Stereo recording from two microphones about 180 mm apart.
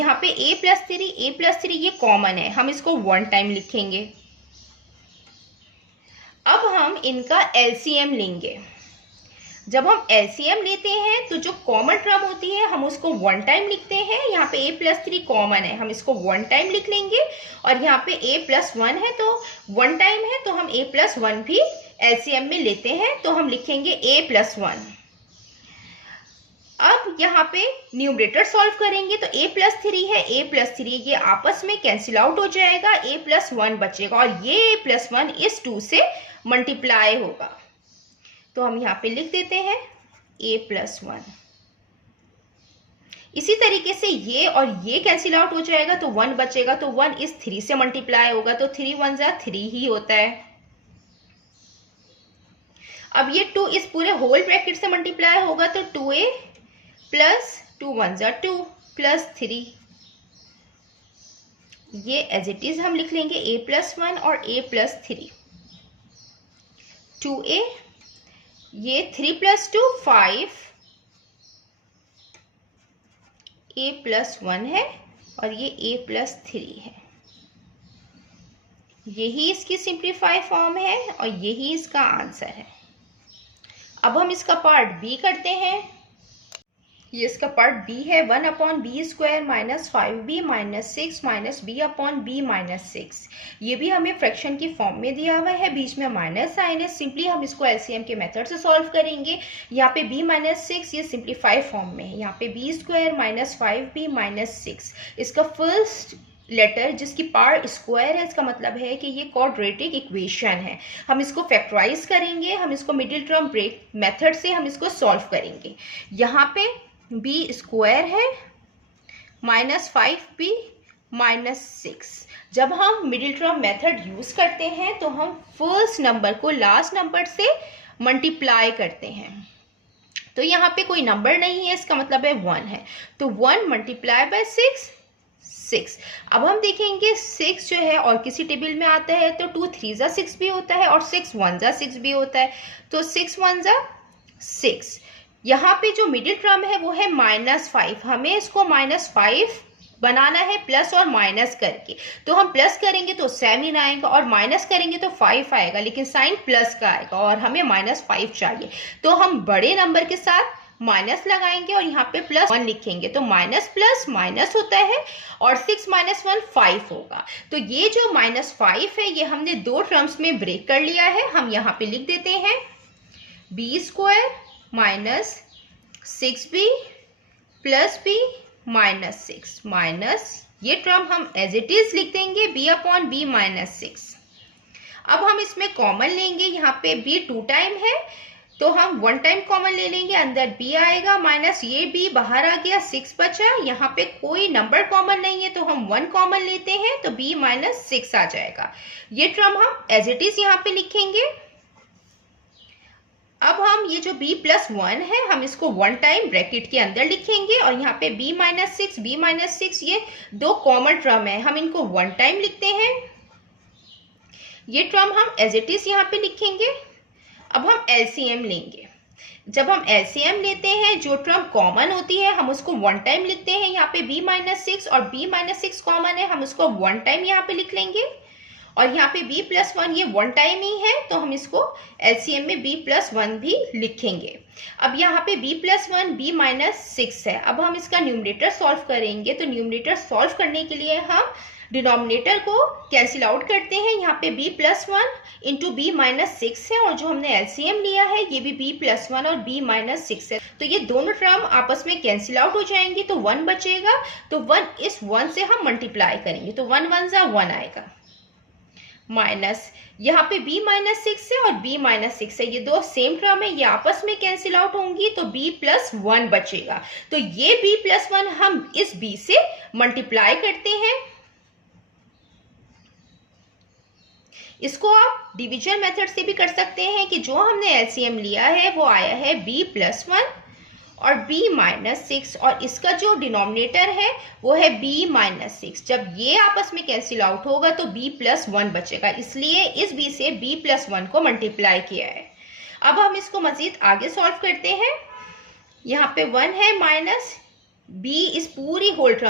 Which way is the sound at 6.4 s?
45° right (ahead or behind).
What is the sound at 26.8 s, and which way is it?
A woman's voice, 45° right (ahead or behind).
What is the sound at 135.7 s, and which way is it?
A woman's voice, 45° right (ahead or behind).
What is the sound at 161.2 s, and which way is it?
A woman's voice, 45° right (ahead or behind).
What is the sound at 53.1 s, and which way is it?
A woman's voice, 45° right (ahead or behind).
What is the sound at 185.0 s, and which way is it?
A woman's voice, 55° right (ahead or behind).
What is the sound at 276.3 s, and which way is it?
A woman's voice, 45° right (ahead or behind).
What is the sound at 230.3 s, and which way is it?
A woman's voice, 45° right (ahead or behind).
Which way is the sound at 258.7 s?
45° right (ahead or behind).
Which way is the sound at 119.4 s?
60° right (ahead or behind).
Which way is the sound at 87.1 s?
45° right (ahead or behind).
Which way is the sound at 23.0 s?
45° right (ahead or behind).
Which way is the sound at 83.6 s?
40° right (ahead or behind).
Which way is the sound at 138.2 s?
45° right (ahead or behind).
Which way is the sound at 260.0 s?
45° right (ahead or behind).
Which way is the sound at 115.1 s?
50° right (ahead or behind).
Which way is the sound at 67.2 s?
45° right (ahead or behind).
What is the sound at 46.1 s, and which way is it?
A woman's voice, 45° right (ahead or behind).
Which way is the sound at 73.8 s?
45° right (ahead or behind).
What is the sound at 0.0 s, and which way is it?
A woman's voice, 45° right (ahead or behind).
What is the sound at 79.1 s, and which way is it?
A woman's voice, 45° right (ahead or behind).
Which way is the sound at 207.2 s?
50° right (ahead or behind).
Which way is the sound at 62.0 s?
45° right (ahead or behind).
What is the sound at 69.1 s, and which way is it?
A woman's voice, 40° right (ahead or behind).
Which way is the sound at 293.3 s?
50° right (ahead or behind).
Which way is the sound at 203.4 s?
50° right (ahead or behind).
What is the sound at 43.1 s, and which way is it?
A woman's voice, 45° right (ahead or behind).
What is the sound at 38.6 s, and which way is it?
A woman's voice, 50° right (ahead or behind).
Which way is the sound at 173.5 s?
55° right (ahead or behind).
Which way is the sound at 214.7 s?
45° right (ahead or behind).